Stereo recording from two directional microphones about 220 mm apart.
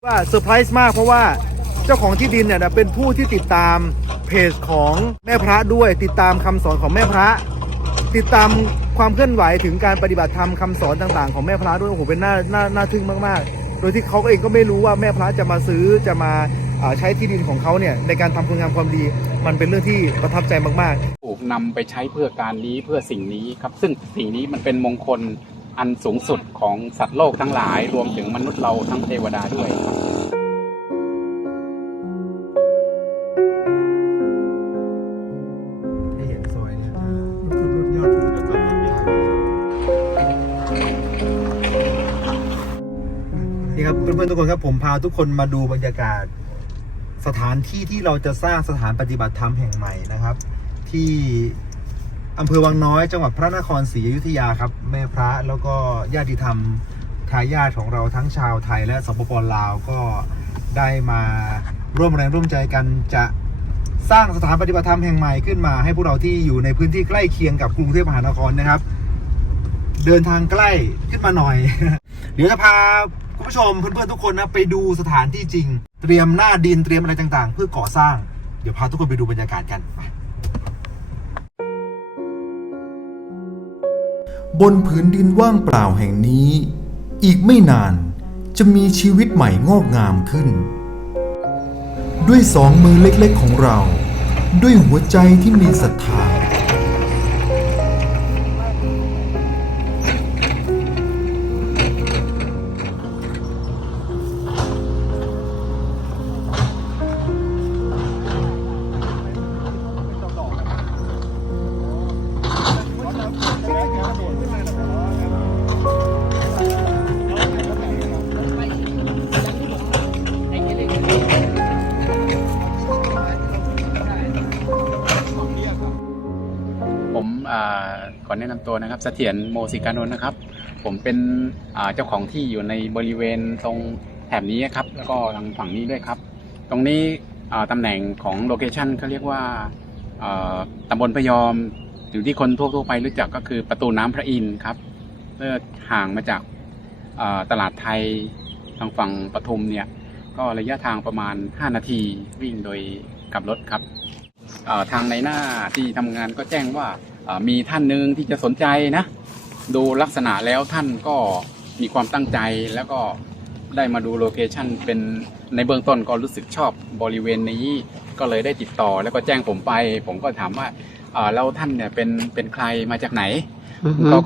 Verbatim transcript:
ว่าเซอร์ไพรส์มากเพราะว่าเจ้าของที่ดินเนี่ยเป็นผู้ที่ติดตามเพจของแม่พระด้วยติดตามคำสอนของแม่พระติดตามความเคลื่อนไหวถึงการปฏิบัติธรรมคำสอนต่างๆของแม่พระด้วยโอ้โหเป็นน่าน่าน่าทึ่งมากๆโดยที่เขาเองก็ไม่รู้ว่าแม่พระจะมาซื้อจะมาใช้ที่ดินของเขาเนี่ยในการทำคุณงามความดีมันเป็นเรื่องที่ประทับใจมากๆถูกนำไปใช้เพื่อการนี้เพื่อสิ่งนี้ครับซึ่งสิ่งนี้มันเป็นมงคลอันสูงสุดของสัตว์โลกทั้งหลายรวมถึงมนุษย์เราทั้งเทวดาด้วยให้เห็นซอยเนี่ยรุ่นยอดถึงแล้วก็รุ่นยอดนี่ครับเพื่อนๆทุกคนครับผมพาทุกคนมาดูบรรยากาศสถานที่ที่เราจะสร้างสถานปฏิบัติธรรมแห่งใหม่นะครับที่อำเภอวังน้อยจังหวัดพระนครศรีอยุธยาครับแม่พระแล้วก็ญาติธรรมทายาทของเราทั้งชาวไทยและสปป.ลาวก็ได้มาร่วมแรงร่วมใจกันจะสร้างสถานปฏิบัติธรรมแห่งใหม่ขึ้นมาให้พวกเราที่อยู่ในพื้นที่ใกล้เคียงกับกรุงเทพมหานครนะครับเดินทางใกล้ขึ้นมาหน่อย เดี๋ยวจะพาคุณผู้ชมเพื่อนๆทุกคนนะไปดูสถานที่จริงเตรียมหน้าดินเตรียมอะไรต่างๆเพื่อก่อสร้างเดี๋ยวพาทุกคนไปดูบรรยากาศกันบนผืนดินว่างเปล่าแห่งนี้อีกไม่นานจะมีชีวิตใหม่งอกงามขึ้นด้วยสองมือเล็กๆของเราด้วยหัวใจที่มีศรัทธาก่อนแนะนำตัวนะครับเสถียรโมสิกานนท์นะครับผมเป็นเจ้าของที่อยู่ในบริเวณตรงแถบนี้ครับแล้วก็ทางฝั่งนี้ด้วยครับตรงนี้ตำแหน่งของโลเคชั่นเขาเรียกว่าตำบลพยอมอยู่ที่คนทั่วๆไปรู้จักก็คือประตูน้ำพระอินทร์ครับเลิกห่างมาจากตลาดไทยทางฝั่งปทุมเนี่ยก็ระยะทางประมาณห้านาทีวิ่งโดยกับรถครับทางในหน้าที่ทำงานก็แจ้งว่ามีท่านหนึ่งที่จะสนใจนะดูลักษณะแล้วท่านก็มีความตั้งใจแล้วก็ได้มาดูโลเคชั่นเป็นในเบื้องต้นก็รู้สึกชอบบริเวณนี้ก็เลยได้ติดต่อแล้วก็แจ้งผมไปผมก็ถามว่าเราท่านเนี่ยเป็นเป็นใครมาจากไหน mm-hmm. เขา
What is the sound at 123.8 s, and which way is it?
Music, 40° left (ahead or behind).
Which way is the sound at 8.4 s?
35° left (ahead or behind).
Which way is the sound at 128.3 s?
Centre (ahead or behind).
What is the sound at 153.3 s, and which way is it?
Speech, 5° left (ahead or behind).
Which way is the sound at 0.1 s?
10° left (ahead or behind).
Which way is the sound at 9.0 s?
10° left (ahead or behind).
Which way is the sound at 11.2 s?
10° left (ahead or behind).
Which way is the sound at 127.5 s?
Centre (ahead or behind).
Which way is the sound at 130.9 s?
5° left (ahead or behind).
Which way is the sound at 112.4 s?
25° left (ahead or behind).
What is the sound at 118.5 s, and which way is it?
Mechanisms, 25° left (ahead or behind).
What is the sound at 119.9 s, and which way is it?
Music, 30° left (ahead or behind).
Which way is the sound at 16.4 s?
45° left (ahead or behind).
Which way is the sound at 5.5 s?
10° left (ahead or behind).